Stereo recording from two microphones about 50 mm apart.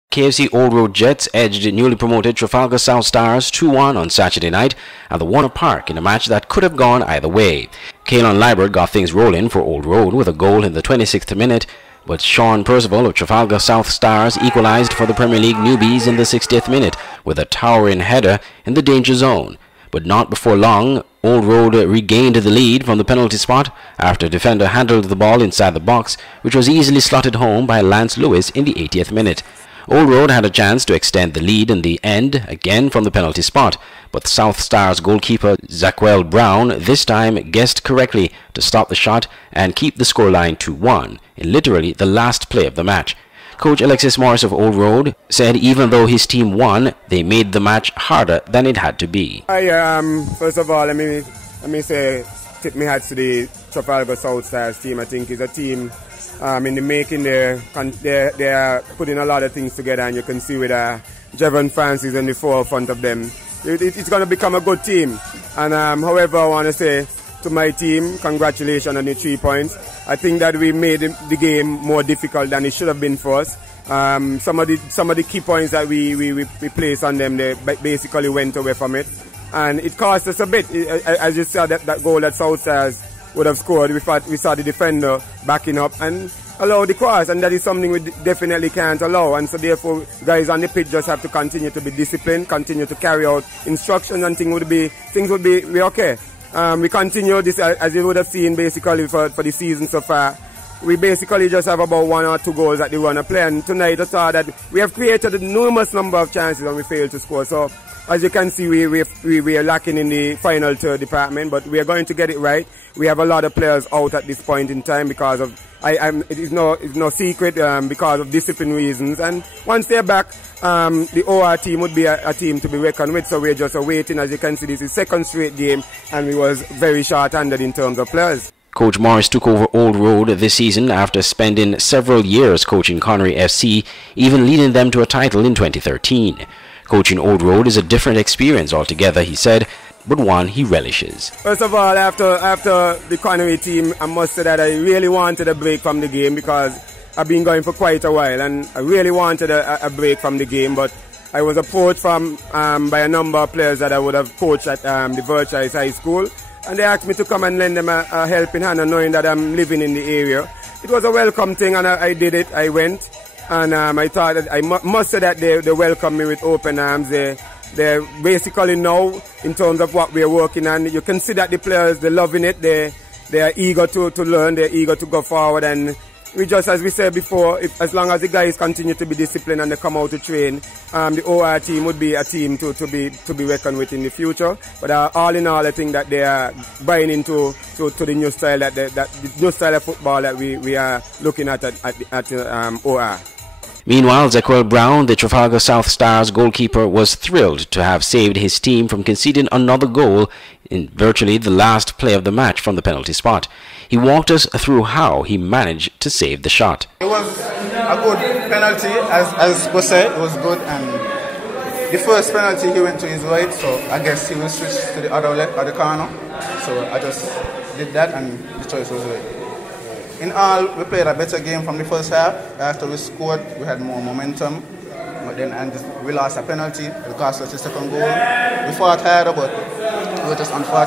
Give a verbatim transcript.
K F C Old Road Jets edged newly promoted Trafalgar South Stars two one on Saturday night at the Warner Park in a match that could have gone either way. Kalon Liebert got things rolling for Old Road with a goal in the twenty-sixth minute, but Sean Percival of Trafalgar South Stars equalized for the Premier League newbies in the sixtieth minute with a towering header in the danger zone. But not before long, Old Road regained the lead from the penalty spot after a defender handled the ball inside the box, which was easily slotted home by Lance Lewis in the eightieth minute. Old Road had a chance to extend the lead in the end, again from the penalty spot, but South Stars goalkeeper Zaquel Brown this time guessed correctly to stop the shot and keep the scoreline two one in literally the last play of the match. Coach Alexis Morris of Old Road said even though his team won, they made the match harder than it had to be. I, um, first of all, let me, let me say, tip my hat to the Trafalgar South Stars team. I think it's a team um, in the making. They're, they're, they're putting a lot of things together, and you can see with uh, Jevon Francis in the forefront of them. It, it, it's going to become a good team. And um, however, I want to say to my team, congratulations on the three points. I think that we made the game more difficult than it should have been for us. Um, some of the some of the key points that we we, we, we placed on them, they basically went away from it, and it cost us a bit. It, as you saw, that, that goal that South Stars would have scored, we thought we saw the defender backing up and allow the cross, and that is something we definitely can't allow. And so therefore, guys on the pitch just have to continue to be disciplined, continue to carry out instructions, and things would be things would be, be okay. Um, we continue this, as you would have seen basically for, for the season so far. We basically just have about one or two goals that they want to play, and tonight I saw that we have created an enormous number of chances and we failed to score. So as you can see, we, we, we, we are lacking in the final third department, but we are going to get it right. We have a lot of players out at this point in time because of, I, I'm, it is no, it's no secret, um, because of discipline reasons. And once they're back, um, the O R team would be a, a team to be reckoned with. So we're just waiting. As you can see, this is second straight game, and we was very short-handed in terms of players. Coach Morris took over Old Road this season after spending several years coaching Connery F C, even leading them to a title in twenty thirteen. Coaching Old Road is a different experience altogether, he said, but one he relishes. First of all, after after the Connery team, I must say that I really wanted a break from the game because I've been going for quite a while, and I really wanted a, a break from the game, but I was approached from um, by a number of players that I would have coached at um, the Verchise High School, and they asked me to come and lend them a, a helping hand, and knowing that I'm living in the area. It was a welcome thing, and I, I did it. I went, and um, I thought that I mu must say that they, they welcomed me with open arms. They, they basically know in terms of what we're working on. You can see that the players, they're loving it. They, they are eager to, to learn. They're eager to go forward, and we just, as we said before, if, as long as the guys continue to be disciplined and they come out to train, um, the O R team would be a team to, to be to be reckoned with in the future. But uh, all in all, I think that they are buying into to, to the new style that, they, that the new style of football that we, we are looking at at, at, at um, O R. Meanwhile, Zaquel Brown, the Trafalgar South Stars goalkeeper, was thrilled to have saved his team from conceding another goal in virtually the last play of the match from the penalty spot. He walked us through how he managed to save the shot. It was a good penalty, as, as was said, it was good, and the first penalty he went to his right, so I guess he will switch to the other left, other corner. So I just did that, and the choice was right. In all, we played a better game from the first half. After we scored, we had more momentum. But then and we lost a penalty. It cost us the second goal. We fought harder, but we were just unfortunate.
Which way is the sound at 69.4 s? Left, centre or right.
Left.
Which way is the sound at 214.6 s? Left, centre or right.
Right.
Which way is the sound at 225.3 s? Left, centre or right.
Centre.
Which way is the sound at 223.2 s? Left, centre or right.
Centre.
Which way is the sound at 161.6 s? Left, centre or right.
Left.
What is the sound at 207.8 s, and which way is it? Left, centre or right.
A man's voice, centre.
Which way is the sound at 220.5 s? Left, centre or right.
Centre.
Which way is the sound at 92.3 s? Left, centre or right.
Left.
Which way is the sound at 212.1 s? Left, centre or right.
Centre.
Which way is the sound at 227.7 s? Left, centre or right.
Centre.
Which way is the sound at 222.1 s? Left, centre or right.
Centre.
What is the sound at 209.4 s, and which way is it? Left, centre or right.
A man's voice, centre.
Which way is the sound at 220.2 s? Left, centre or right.
Centre.